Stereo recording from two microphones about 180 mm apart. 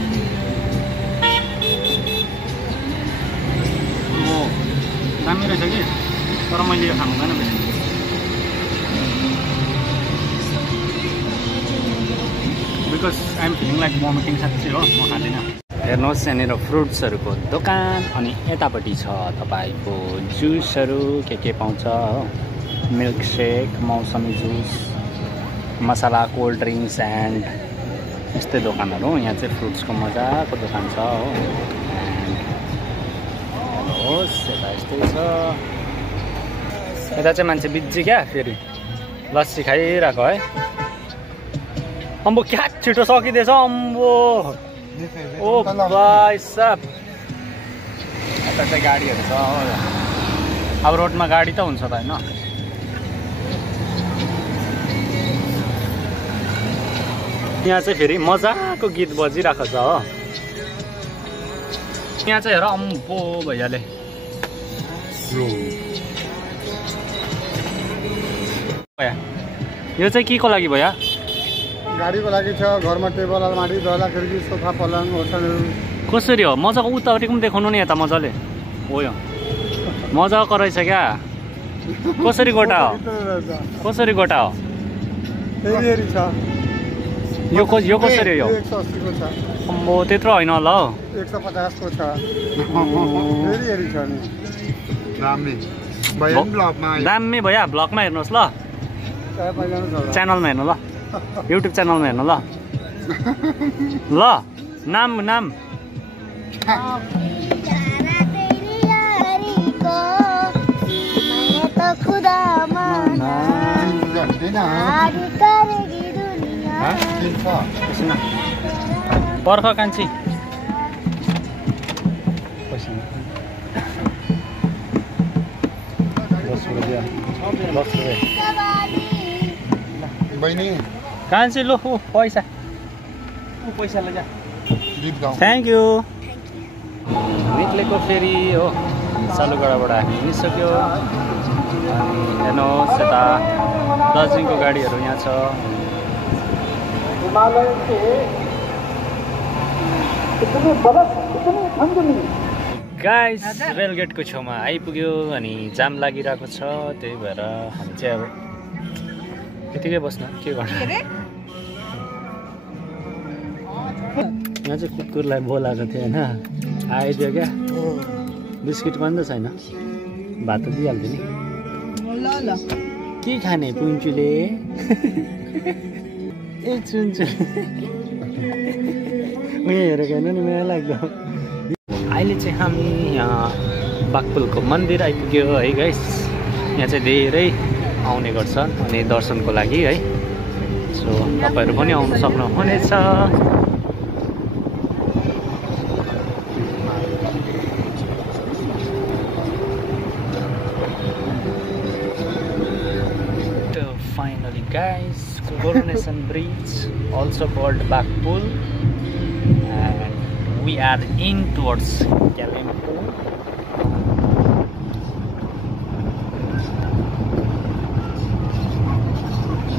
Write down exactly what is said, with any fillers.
दामी रहेछ कि तर मैले यो खानु हुँदैन बेसी because I am feeling like vomiting साँच्चै हो म खाँदिनँ। हेर्नुहोस् यहाँनिर फ्रुट्सहरूको दोकान अनि यतापट्टि छ तपाईँको जुसहरू के के पाउँछ हो मिल्क सेक मौसमी जुस मसाला कोल्ड ड्रिङ्क्स एन्ड यस्तै दोकानहरू। यहाँ चाहिँ फ्रुट्सको मजाको दोकान छ हो हेर्नुहोस् यता यस्तै छ। यता चाहिँ मान्छे बिजी क्या फेरि लस्सी खाइरहेको है। अम्बो क्या छिटो सकिँदैछ अम्बो ओ भाइ साहब। यता चाहिँ गाडीहरू छ अब रोडमा गाडी त हुन्छ त होइन। यहाँ चाहिँ फेरि मजाको गीत बजिरहेको छ हो। यहाँ चाहिँ हेर अम्बो भैयाले यो चाहिँ के को लागि भैया? गाडीको लागि छ। घरमा टेबल अलमारी दर्जा खिड्की सोफा पलङ ओछानहरू कसरी हो? मजाको उतापट्टि पनि देखाउनु नि यता मजाले। हो यो मजाको रहेछ क्या। कसरी गोटा हो? कसरी गोटा हो? यो को यो कसरी हो? एक सौ अस्सी को छ। अम्बो त्यत्रो होइन होला हौ। एक सौ पचास को छ। हेरी हेरी छ नि। दामी भैया ब्लगमा दामी भैया ब्लगमा हेर्नुहोस् ल। च्यानलमा हेर्नु ल युट्युब च्यानलमा हेर्नु ल ल नाम नाम पर्ख कान्छी बहिनी कान्छी लो पैसा पैसा लैजा थ्याङ्क यू। निक्लेको फेरि हो सालुगडाबाट हामी हिँडिसक्यो। अनि हेर्नुहोस् यता दार्जिलिङको गाडीहरू यहाँ छ। गाइस रेलगेटको छेउमा आइपुग्यो अनि जाम लागिरहेको छ त्यही भएर हामी चाहिँ अब यतिकै बस्न के गर्नु। यहाँ चाहिँ कुकुरलाई बोलाएको थियो होइन आइदियो क्या। बिस्किट पनि त छैन भात त दिइहाल्थ्यो नि। के खाने पुन्चुले? ए चुन्चु उयो हेरेको हेर्नु नि मलाई लाग्दो। अहिले चाहिँ हामी यहाँ बाघपुलको मन्दिर आइपुग्यो है गाइस। यहाँ चाहिँ धेरै आउने गर्छन् अनि दर्शनको लागि है। सो तपाईँहरू पनि आउनु सक्नुहुनेछ। Finally guys coronation bridge also called Baghpul and we are in towards Kalimpong.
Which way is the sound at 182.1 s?
15° right (ahead or behind).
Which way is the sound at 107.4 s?
75° left (ahead or behind).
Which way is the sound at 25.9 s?
15° left (ahead or behind).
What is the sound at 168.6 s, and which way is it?
Speech, 20° right (ahead or behind).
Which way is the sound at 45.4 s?
10° right (ahead or behind).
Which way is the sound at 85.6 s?
10° left (ahead or behind).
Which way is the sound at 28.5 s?
5° left (ahead or behind).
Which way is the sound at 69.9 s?
10° left (ahead or behind).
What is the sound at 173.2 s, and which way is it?
Speech, 20° right (ahead or behind).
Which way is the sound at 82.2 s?
10° left (ahead or behind).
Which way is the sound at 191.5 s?
5° left (ahead or behind).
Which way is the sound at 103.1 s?
5° right (ahead or behind).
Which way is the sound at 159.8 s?
5° left (ahead or behind).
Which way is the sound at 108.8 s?
45° left (ahead or behind).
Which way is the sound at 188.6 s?
5° left (ahead or behind).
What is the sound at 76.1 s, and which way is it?
Speech, 5° left (ahead or behind).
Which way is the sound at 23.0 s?
10° left (ahead or behind).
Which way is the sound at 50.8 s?
5° left (ahead or behind).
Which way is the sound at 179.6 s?
20° right (ahead or behind).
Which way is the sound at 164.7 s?
15° right (ahead or behind).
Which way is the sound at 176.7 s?
25° right (ahead or behind).